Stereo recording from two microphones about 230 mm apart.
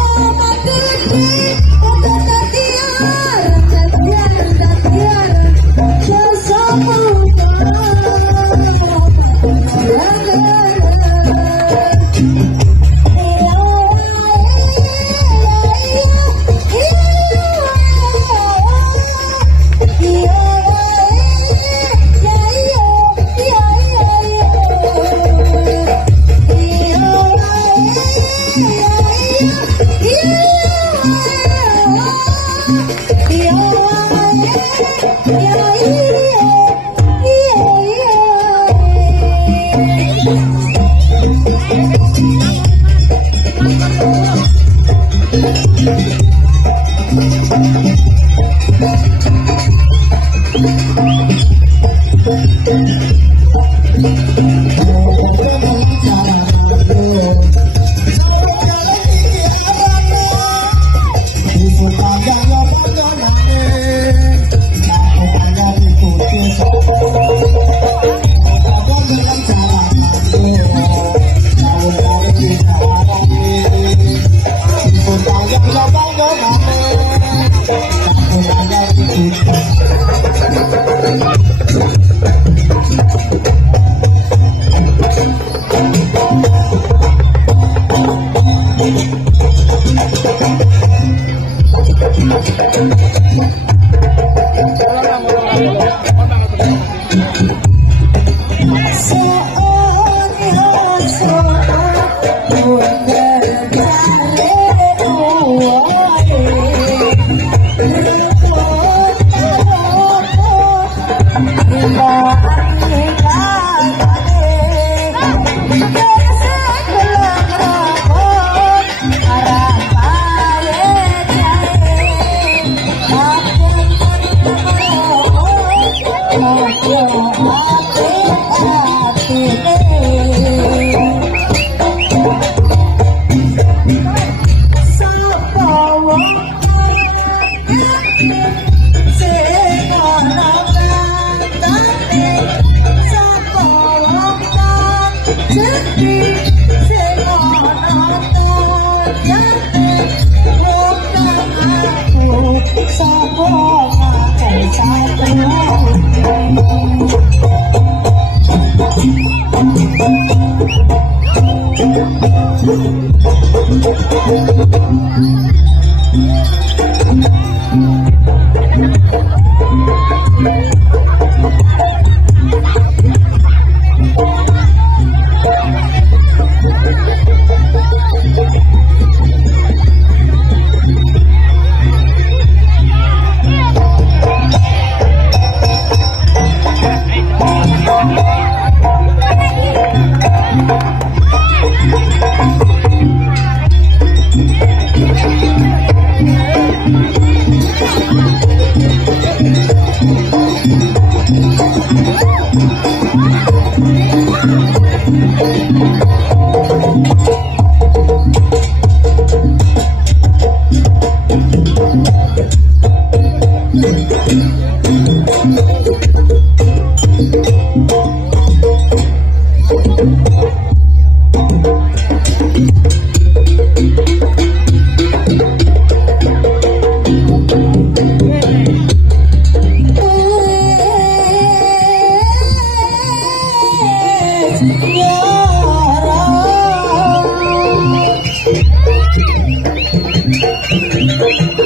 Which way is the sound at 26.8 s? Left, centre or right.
Right.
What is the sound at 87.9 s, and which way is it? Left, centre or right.
Music, right.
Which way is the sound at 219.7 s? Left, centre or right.
Right.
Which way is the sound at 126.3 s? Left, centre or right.
Right.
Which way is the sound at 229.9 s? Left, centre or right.
Right.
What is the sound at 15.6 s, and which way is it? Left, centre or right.
Music, right.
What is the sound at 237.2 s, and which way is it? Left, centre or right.
Music, centre.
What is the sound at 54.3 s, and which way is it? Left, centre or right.
Music, right.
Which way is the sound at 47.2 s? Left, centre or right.
Right.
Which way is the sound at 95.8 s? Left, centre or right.
Right.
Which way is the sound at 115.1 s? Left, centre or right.
Centre.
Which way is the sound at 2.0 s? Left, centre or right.
Right.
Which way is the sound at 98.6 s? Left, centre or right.
Right.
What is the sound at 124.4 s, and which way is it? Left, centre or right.
Music, right.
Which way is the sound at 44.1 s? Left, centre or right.
Right.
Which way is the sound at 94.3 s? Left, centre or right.
Right.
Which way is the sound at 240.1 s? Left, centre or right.
Right.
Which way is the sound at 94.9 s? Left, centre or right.
Right.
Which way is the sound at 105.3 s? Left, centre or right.
Right.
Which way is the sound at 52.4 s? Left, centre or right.
Right.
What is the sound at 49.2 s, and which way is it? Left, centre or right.
Music, right.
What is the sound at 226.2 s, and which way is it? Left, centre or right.
Music, right.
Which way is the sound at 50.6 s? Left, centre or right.
Right.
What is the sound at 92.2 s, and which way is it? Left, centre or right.
Music, right.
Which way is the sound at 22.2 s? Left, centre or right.
Right.